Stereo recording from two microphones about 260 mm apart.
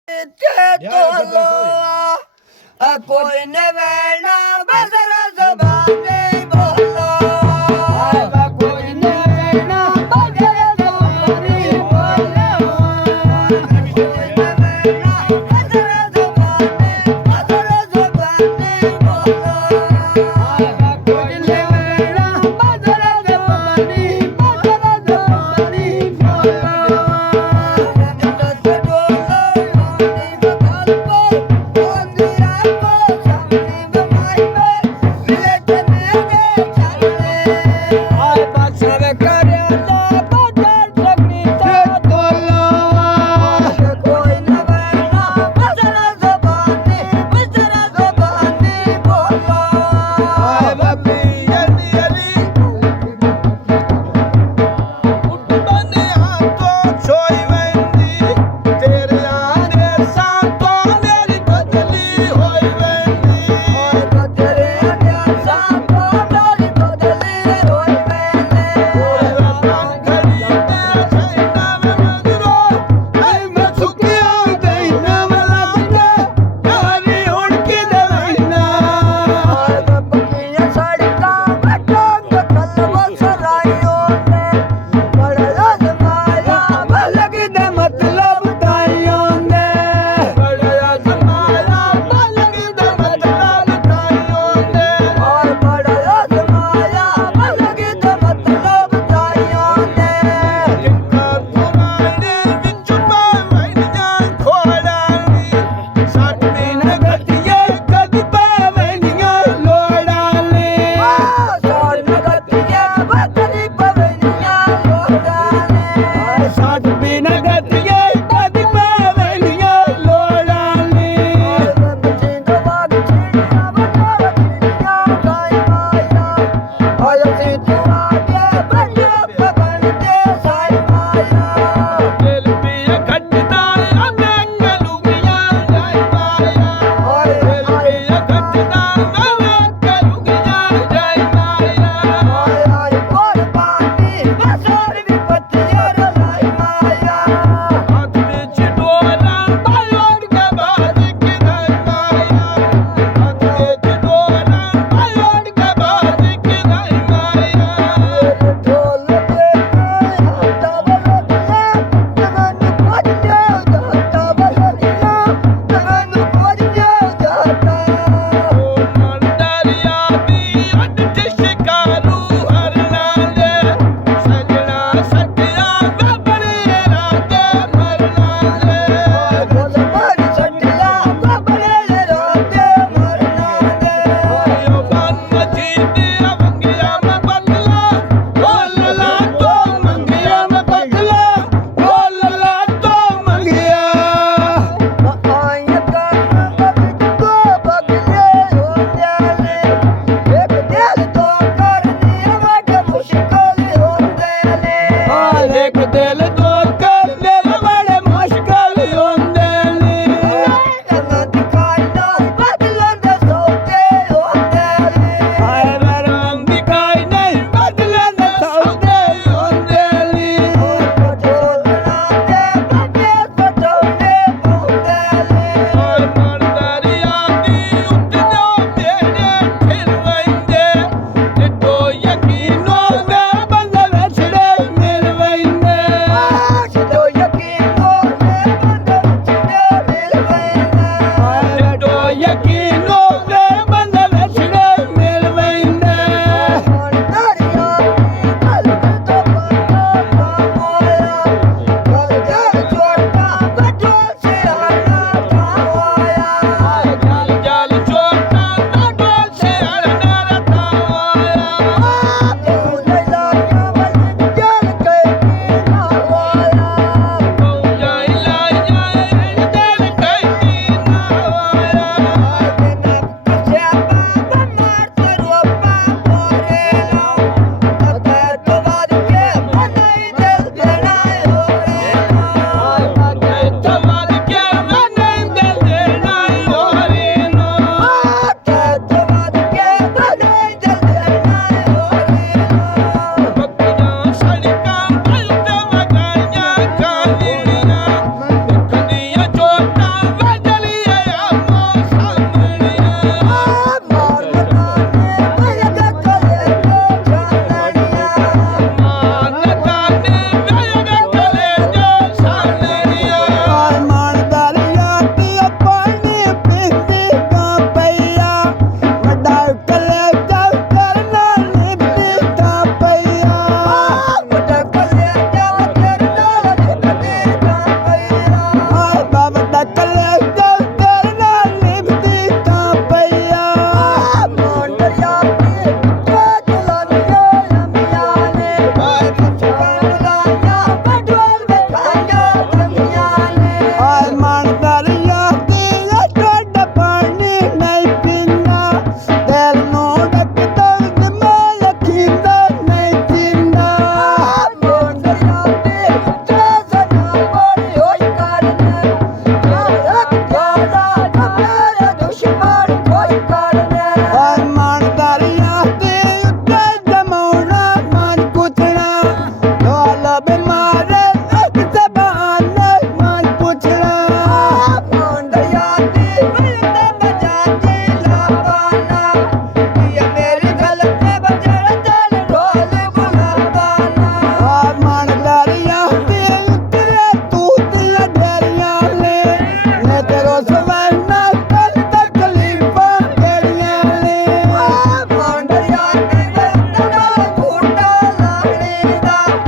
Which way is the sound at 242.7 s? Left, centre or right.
Centre.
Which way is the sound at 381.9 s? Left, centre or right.
Right.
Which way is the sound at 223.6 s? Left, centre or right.
Right.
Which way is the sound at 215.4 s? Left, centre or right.
Centre.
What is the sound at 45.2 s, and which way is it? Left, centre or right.
Music, right.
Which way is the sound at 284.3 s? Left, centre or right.
Centre.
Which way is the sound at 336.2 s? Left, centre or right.
Centre.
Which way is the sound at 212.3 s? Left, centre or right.
Right.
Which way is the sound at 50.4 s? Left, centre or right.
Centre.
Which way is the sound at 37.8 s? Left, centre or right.
Right.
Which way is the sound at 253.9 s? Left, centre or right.
Right.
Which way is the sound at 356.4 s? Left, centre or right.
Centre.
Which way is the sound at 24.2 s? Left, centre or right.
Right.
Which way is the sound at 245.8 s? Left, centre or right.
Centre.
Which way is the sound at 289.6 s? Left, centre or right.
Right.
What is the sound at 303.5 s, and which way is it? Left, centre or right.
Music, centre.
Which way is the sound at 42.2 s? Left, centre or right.
Centre.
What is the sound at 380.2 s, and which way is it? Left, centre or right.
Music, right.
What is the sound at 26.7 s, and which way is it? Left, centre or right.
Tabla, right.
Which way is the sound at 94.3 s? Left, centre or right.
Centre.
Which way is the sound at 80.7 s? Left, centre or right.
Centre.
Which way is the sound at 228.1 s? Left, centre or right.
Centre.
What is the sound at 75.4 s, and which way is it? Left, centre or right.
Music, centre.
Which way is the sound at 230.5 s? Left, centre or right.
Centre.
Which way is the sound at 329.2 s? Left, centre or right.
Centre.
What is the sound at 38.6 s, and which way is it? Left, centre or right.
Music, left.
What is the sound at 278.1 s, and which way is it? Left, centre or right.
Music, right.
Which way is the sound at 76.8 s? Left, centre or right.
Centre.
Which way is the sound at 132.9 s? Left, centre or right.
Centre.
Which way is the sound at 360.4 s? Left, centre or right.
Centre.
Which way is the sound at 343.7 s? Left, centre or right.
Centre.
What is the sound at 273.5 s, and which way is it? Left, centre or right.
Music, right.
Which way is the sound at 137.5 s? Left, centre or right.
Centre.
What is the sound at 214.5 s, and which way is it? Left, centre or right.
Tabla, right.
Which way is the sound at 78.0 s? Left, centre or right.
Centre.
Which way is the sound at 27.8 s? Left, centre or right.
Right.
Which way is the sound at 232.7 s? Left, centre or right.
Centre.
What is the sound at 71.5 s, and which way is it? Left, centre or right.
Music, centre.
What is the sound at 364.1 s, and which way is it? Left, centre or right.
Music, centre.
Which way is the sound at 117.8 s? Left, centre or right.
Centre.